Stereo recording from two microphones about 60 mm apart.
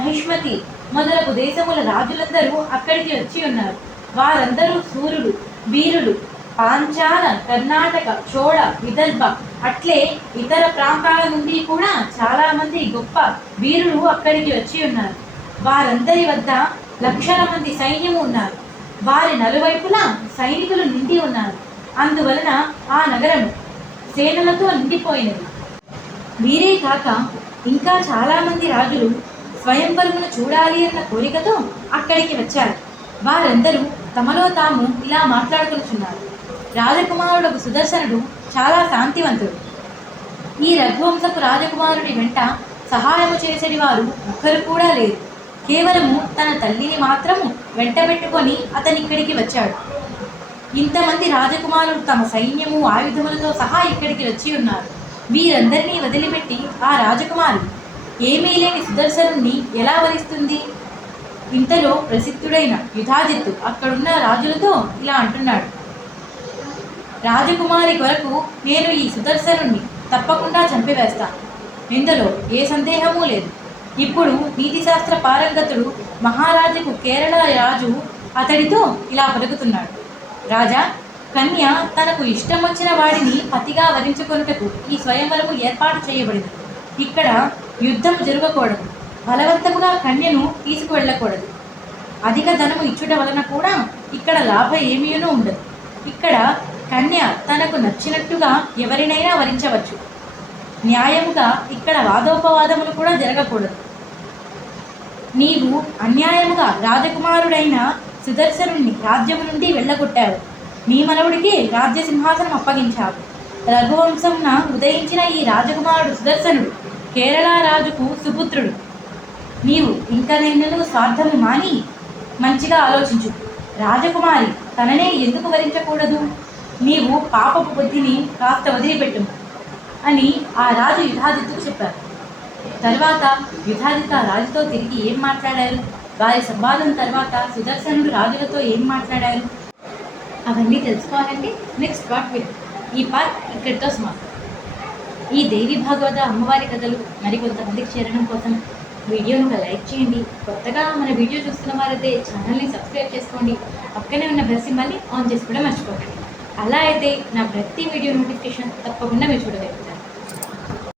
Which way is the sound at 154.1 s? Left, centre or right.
Centre.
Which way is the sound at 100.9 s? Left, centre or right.
Left.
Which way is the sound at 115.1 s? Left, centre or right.
Left.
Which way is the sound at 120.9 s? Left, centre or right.
Centre.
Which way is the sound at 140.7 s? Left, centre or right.
Centre.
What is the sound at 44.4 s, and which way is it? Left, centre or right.
A woman's voice, left.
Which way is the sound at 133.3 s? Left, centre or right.
Left.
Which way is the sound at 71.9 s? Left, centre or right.
Left.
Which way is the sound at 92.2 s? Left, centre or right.
Left.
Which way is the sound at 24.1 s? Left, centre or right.
Left.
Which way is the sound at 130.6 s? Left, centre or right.
Left.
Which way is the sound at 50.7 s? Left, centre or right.
Left.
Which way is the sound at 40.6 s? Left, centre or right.
Left.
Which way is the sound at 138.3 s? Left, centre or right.
Left.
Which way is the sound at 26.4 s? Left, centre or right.
Left.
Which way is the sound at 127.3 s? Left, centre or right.
Left.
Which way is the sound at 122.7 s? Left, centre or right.
Left.